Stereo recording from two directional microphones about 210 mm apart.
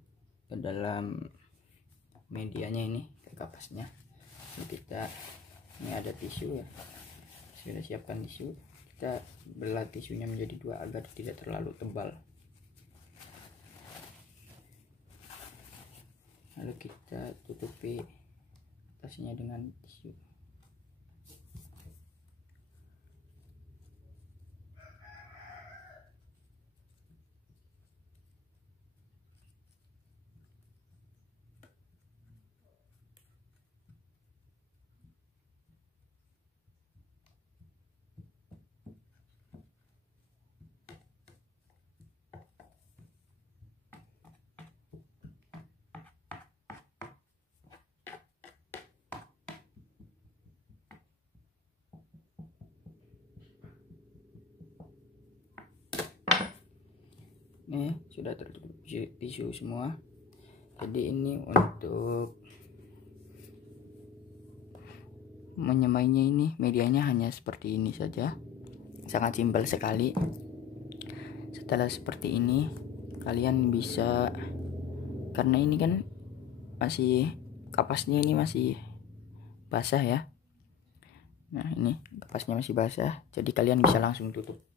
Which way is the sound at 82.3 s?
30° left (ahead or behind).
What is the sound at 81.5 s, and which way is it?
Speech, 50° left (ahead or behind).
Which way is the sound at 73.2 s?
50° left (ahead or behind).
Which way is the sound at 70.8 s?
50° left (ahead or behind).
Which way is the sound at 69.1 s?
35° left (ahead or behind).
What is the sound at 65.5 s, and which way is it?
Speech, 45° left (ahead or behind).